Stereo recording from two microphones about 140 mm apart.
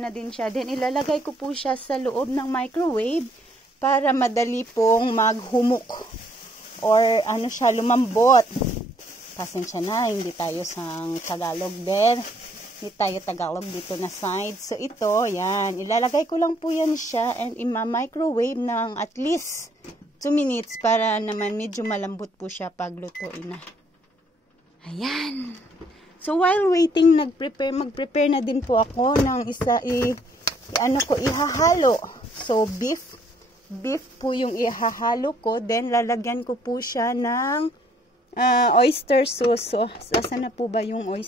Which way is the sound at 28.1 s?
50° left (ahead or behind).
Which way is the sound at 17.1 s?
20° left (ahead or behind).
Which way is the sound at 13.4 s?
20° left (ahead or behind).